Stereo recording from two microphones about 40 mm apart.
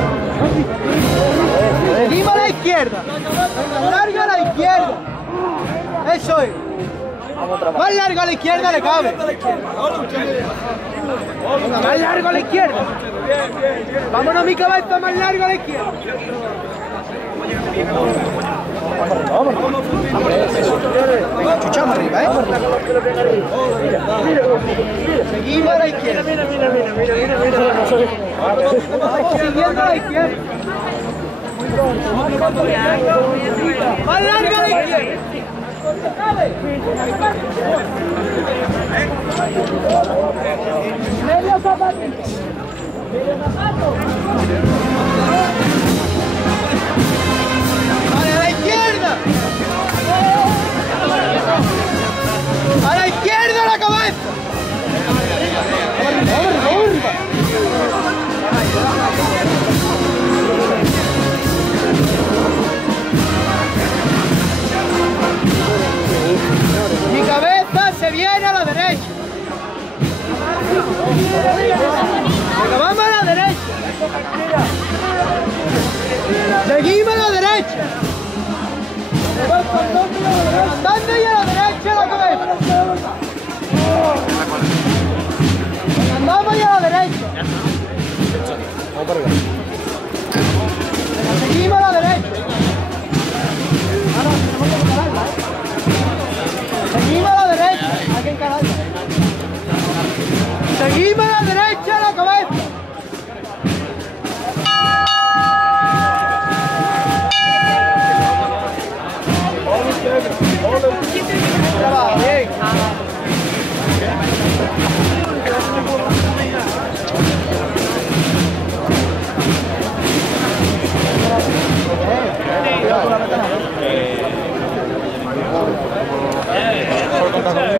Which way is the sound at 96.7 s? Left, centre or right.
Right.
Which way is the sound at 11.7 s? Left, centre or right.
Left.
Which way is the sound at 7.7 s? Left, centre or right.
Left.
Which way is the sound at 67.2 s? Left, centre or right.
Left.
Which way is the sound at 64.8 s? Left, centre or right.
Centre.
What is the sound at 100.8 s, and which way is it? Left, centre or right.
Vehicle, left.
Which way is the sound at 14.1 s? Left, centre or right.
Left.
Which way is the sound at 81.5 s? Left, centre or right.
Left.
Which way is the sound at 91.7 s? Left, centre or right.
Left.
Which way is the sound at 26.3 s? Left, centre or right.
Right.